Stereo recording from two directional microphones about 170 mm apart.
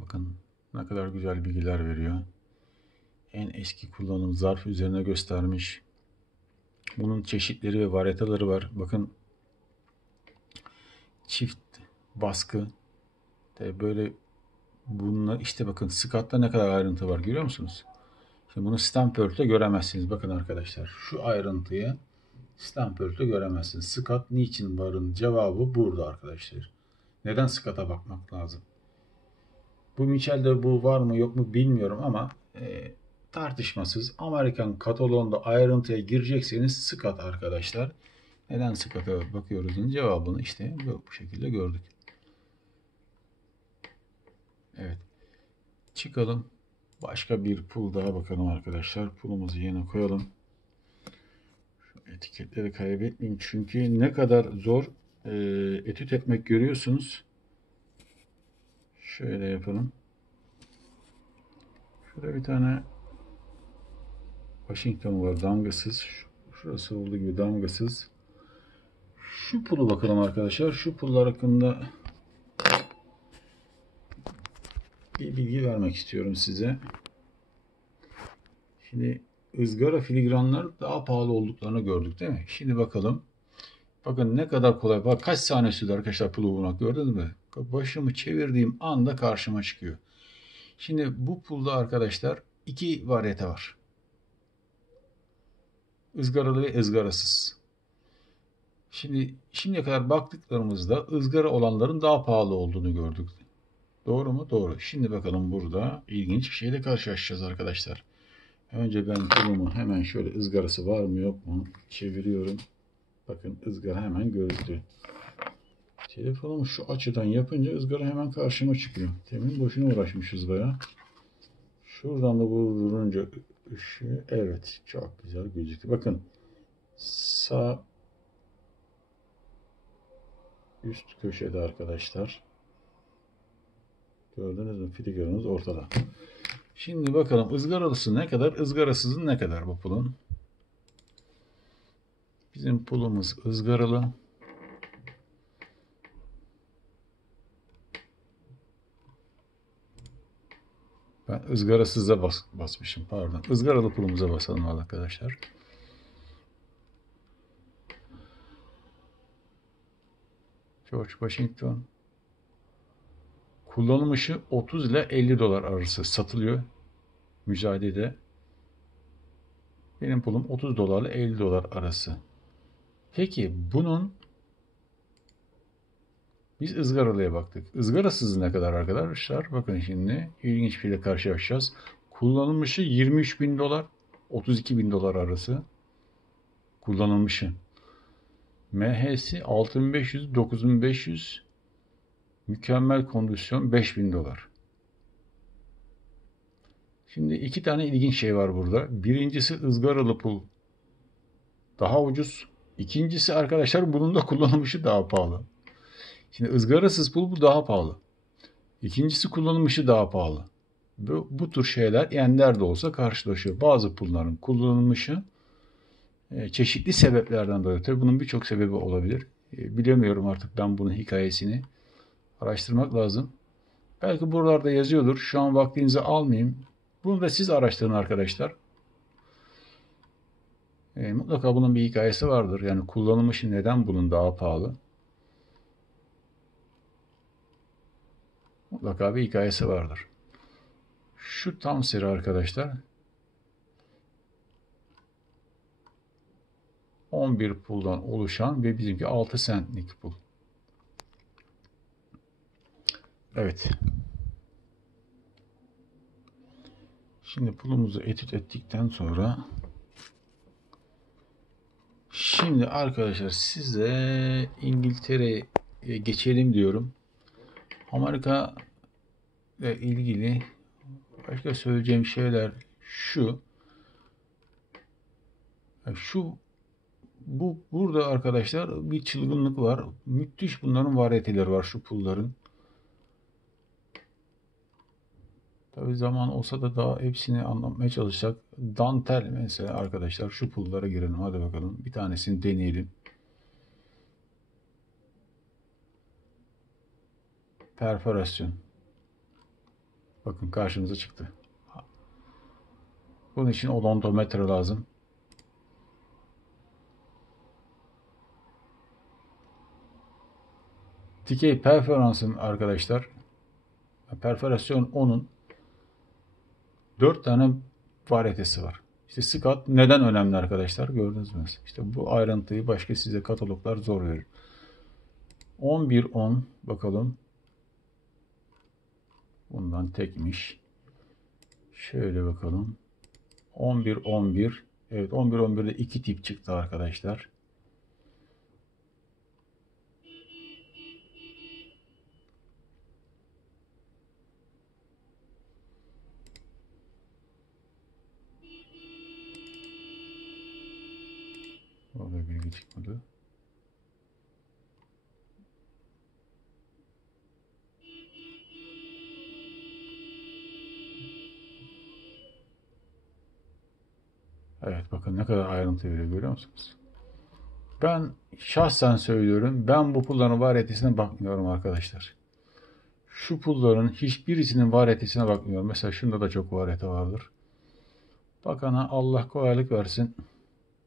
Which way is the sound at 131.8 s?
40° left (ahead or behind).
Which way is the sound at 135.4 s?
40° left (ahead or behind).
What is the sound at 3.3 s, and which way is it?
Speech, 5° right (ahead or behind).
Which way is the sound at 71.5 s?
5° right (ahead or behind).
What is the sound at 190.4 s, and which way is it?
Speech, 5° left (ahead or behind).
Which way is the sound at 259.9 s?
5° left (ahead or behind).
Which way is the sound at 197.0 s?
5° left (ahead or behind).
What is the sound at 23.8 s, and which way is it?
Speech, centre (ahead or behind).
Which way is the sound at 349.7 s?
35° left (ahead or behind).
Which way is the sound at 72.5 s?
25° right (ahead or behind).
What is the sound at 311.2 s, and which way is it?
Speech, 10° left (ahead or behind).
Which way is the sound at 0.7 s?
5° right (ahead or behind).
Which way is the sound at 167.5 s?
5° left (ahead or behind).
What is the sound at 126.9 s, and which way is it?
Owl, 35° left (ahead or behind).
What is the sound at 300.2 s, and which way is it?
Speech, 10° left (ahead or behind).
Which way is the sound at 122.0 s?
15° left (ahead or behind).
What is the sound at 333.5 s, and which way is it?
Speech, 10° left (ahead or behind).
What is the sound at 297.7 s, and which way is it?
Speech, 10° left (ahead or behind).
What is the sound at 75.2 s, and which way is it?
Speech, 15° left (ahead or behind).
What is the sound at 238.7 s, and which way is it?
Speech, 5° left (ahead or behind).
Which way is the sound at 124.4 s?
10° left (ahead or behind).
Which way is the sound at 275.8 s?
10° left (ahead or behind).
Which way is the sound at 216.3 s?
5° left (ahead or behind).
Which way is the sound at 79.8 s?
5° left (ahead or behind).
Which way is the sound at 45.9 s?
Centre (ahead or behind).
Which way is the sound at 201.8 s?
5° left (ahead or behind).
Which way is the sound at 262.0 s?
5° right (ahead or behind).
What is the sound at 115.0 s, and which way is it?
Mechanisms, 35° right (ahead or behind).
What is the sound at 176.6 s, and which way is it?
A man's voice, 5° left (ahead or behind).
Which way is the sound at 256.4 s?
10° right (ahead or behind).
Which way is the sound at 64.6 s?
10° right (ahead or behind).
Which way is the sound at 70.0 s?
10° right (ahead or behind).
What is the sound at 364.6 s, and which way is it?
Speech, 10° left (ahead or behind).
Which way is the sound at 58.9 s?
5° right (ahead or behind).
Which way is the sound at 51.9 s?
5° right (ahead or behind).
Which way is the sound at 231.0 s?
5° left (ahead or behind).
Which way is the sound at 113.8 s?
10° left (ahead or behind).